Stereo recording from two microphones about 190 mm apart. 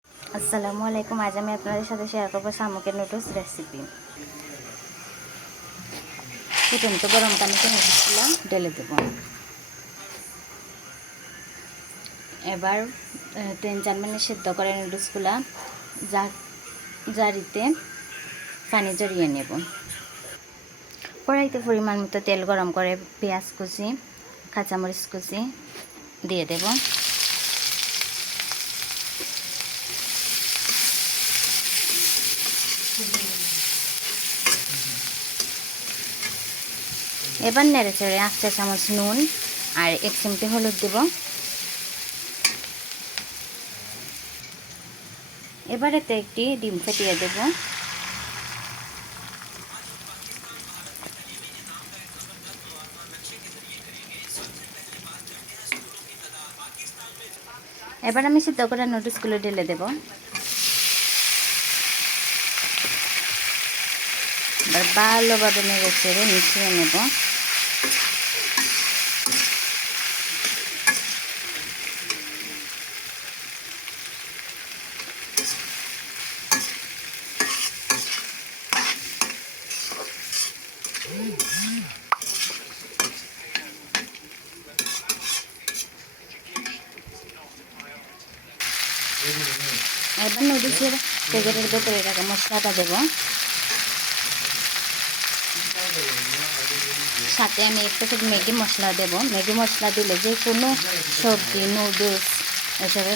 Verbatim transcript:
আসসালামু আলাইকুম। আজ আমি আপনাদের সাথে শেয়ার করবো শামুকের নুডলস রেসিপি। ফুটন্ত গরম পানিতে নুডলসগুলো ঢেলে দেব। এবার তিন চার মিনিট সিদ্ধ করে নুডলসগুলো জারিতে পানি জড়িয়ে নেব। কড়াইতে পরিমাণ মতো তেল গরম করে পেঁয়াজ কুচি, কাঁচামরিচ কুচি দিয়ে দেব। এবার নেড়ে চেড়ে এক চা চামচ নুন আর এক চিমটি হলুদ দেব। এবার এতে একটি ডিম ফেটিয়ে দেব। এবার আমি সিদ্ধ করা নুডলসগুলো ঢেলে দেব। এবার ভালোভাবে নেড়ে চেড়ে মিশিয়ে নেব। এবার নুডলসের প্যাকেটের ভেতরে রাখা মশলাটা দেব। সাথে আমি এক প্যাকেট ম্যাগি মশলা দেব। ম্যাগি মশলা দিলে যে কোনো সবজি নুডলস এসবে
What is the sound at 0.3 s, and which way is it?
A woman's voice, 10° right (ahead or behind).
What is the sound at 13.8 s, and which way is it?
Speech, 25° right (ahead or behind).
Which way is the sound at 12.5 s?
25° right (ahead or behind).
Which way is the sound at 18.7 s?
25° right (ahead or behind).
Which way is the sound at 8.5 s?
20° right (ahead or behind).